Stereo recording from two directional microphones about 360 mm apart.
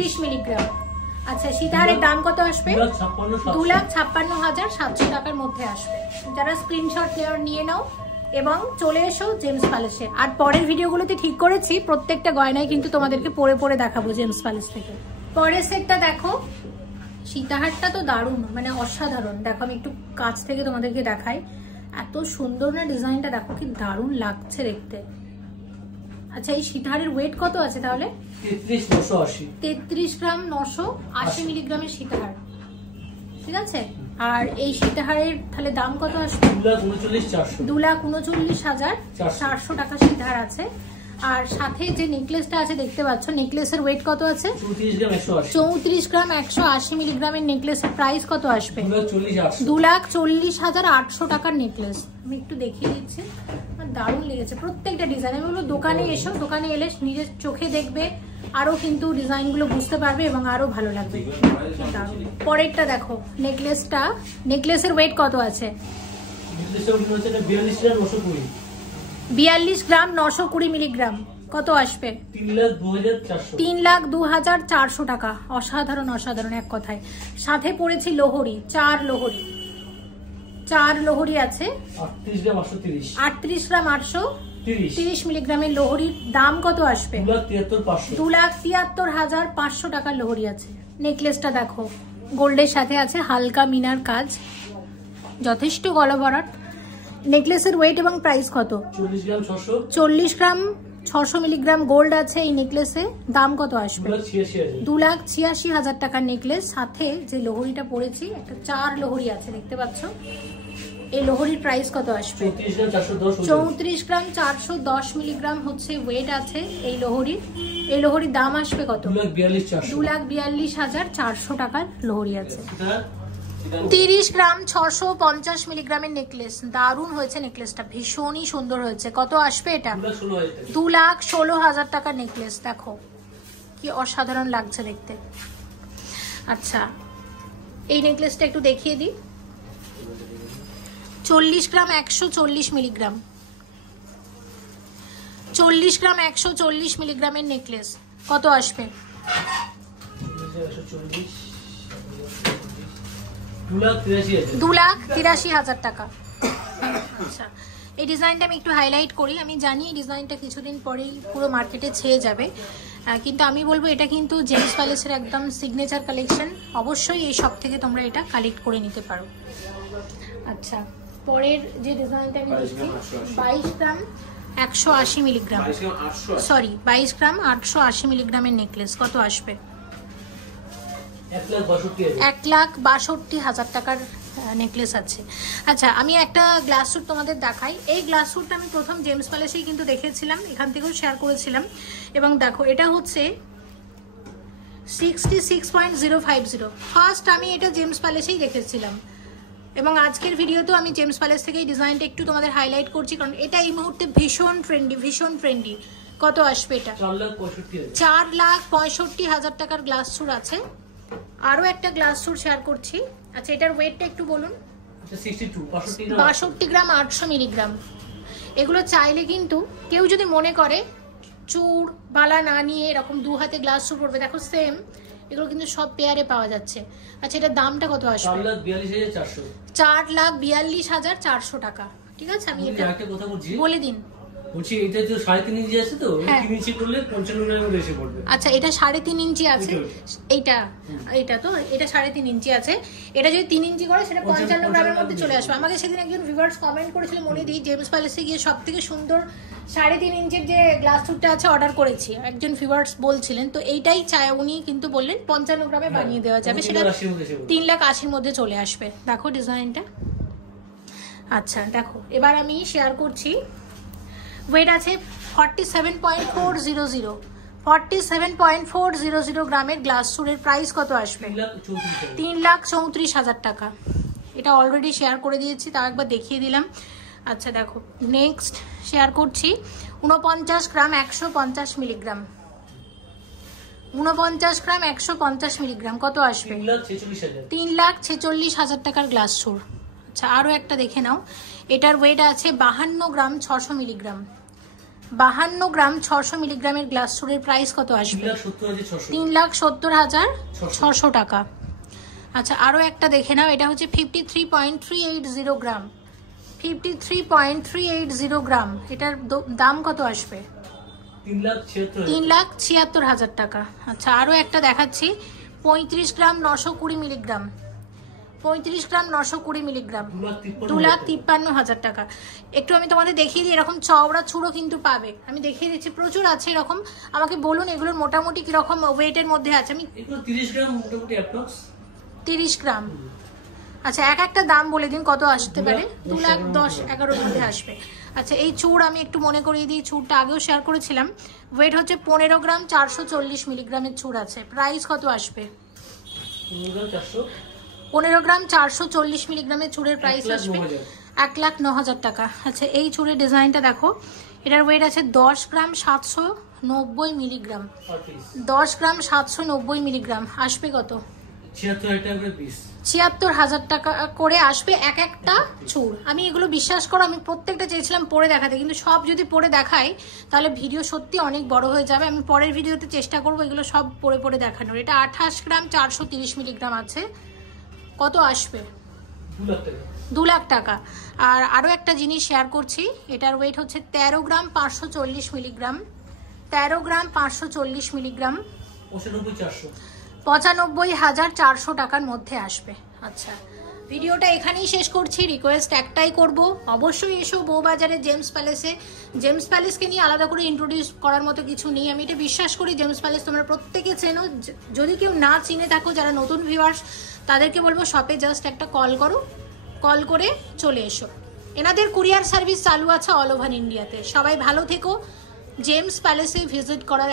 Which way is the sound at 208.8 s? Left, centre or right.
Centre.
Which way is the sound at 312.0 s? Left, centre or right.
Centre.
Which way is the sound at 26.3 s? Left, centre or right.
Centre.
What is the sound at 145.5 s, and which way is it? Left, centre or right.
A woman's voice, centre.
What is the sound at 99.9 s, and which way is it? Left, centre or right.
A woman's voice, centre.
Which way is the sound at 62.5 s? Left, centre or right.
Centre.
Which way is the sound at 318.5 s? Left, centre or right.
Centre.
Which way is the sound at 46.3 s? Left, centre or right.
Centre.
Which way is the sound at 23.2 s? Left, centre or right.
Centre.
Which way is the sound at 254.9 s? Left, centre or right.
Centre.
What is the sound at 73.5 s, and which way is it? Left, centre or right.
A woman's voice, centre.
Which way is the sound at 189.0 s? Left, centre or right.
Right.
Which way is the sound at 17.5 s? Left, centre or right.
Centre.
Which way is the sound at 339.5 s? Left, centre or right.
Right.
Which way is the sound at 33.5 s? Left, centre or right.
Centre.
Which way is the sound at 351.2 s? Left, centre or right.
Centre.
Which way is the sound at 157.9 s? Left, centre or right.
Right.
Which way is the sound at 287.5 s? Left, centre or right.
Centre.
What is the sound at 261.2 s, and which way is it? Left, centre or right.
A woman's voice, right.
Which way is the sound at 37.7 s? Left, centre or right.
Centre.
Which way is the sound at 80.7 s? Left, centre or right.
Centre.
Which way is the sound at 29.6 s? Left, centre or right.
Centre.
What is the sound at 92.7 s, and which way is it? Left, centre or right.
A woman's voice, centre.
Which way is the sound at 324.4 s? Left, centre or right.
Centre.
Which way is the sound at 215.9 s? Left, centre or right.
Right.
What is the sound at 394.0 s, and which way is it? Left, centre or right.
A woman's voice, right.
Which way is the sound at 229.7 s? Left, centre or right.
Centre.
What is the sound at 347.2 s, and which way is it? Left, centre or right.
A woman's voice, right.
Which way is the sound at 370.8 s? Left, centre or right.
Centre.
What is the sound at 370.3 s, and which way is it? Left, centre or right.
A woman's voice, centre.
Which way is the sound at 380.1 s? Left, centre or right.
Centre.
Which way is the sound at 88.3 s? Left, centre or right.
Centre.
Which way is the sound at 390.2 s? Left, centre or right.
Centre.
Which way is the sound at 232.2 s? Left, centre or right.
Right.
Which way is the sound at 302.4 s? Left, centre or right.
Right.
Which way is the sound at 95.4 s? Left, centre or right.
Centre.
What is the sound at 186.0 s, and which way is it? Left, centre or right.
A woman's voice, right.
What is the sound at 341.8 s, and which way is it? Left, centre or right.
A woman's voice, centre.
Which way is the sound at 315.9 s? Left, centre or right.
Centre.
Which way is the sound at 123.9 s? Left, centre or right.
Centre.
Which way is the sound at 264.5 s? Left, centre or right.
Right.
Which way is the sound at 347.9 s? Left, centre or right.
Centre.